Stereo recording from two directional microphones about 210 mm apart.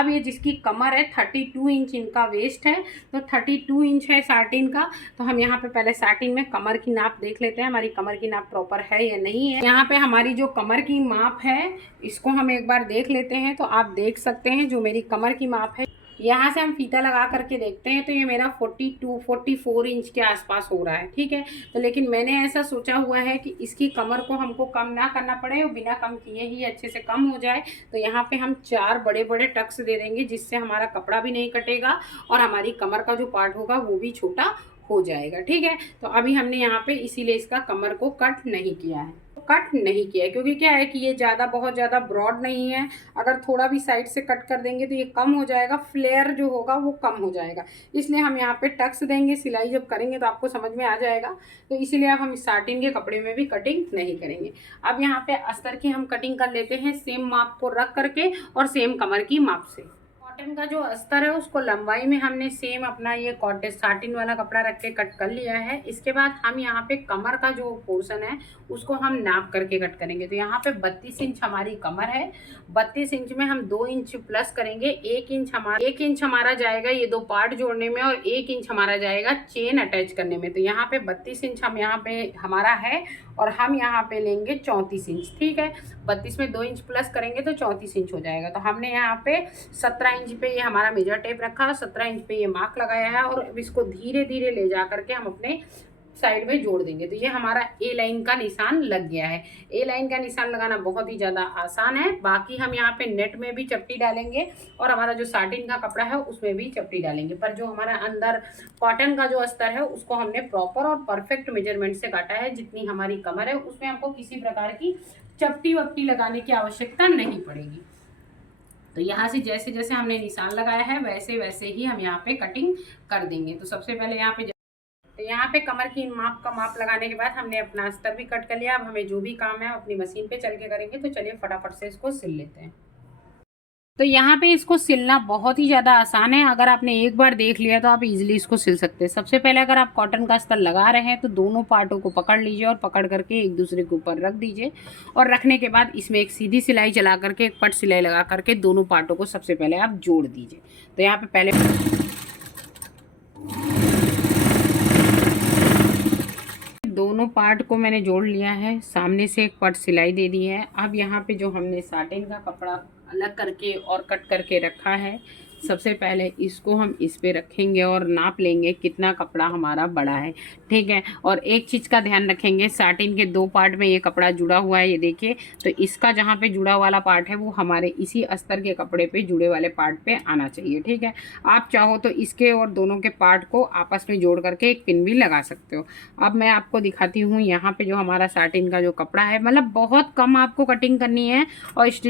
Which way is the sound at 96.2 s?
25° right (ahead or behind).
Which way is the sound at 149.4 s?
35° left (ahead or behind).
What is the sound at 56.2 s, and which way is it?
A woman's voice, 10° right (ahead or behind).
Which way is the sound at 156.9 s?
35° left (ahead or behind).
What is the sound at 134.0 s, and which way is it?
A woman's voice, 20° left (ahead or behind).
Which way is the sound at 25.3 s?
50° right (ahead or behind).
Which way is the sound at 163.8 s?
35° left (ahead or behind).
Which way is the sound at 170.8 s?
30° left (ahead or behind).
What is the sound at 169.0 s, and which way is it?
Speech, 30° left (ahead or behind).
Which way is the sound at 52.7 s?
30° right (ahead or behind).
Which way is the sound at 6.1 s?
10° right (ahead or behind).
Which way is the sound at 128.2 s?
5° right (ahead or behind).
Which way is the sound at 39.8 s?
20° right (ahead or behind).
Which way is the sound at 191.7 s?
25° left (ahead or behind).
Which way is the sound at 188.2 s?
45° left (ahead or behind).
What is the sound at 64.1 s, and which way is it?
A woman's voice, centre (ahead or behind).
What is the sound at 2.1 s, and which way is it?
A woman's voice, 20° right (ahead or behind).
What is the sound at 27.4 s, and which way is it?
A woman's voice, 35° right (ahead or behind).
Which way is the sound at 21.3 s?
35° right (ahead or behind).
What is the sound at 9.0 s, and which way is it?
A woman's voice, 15° right (ahead or behind).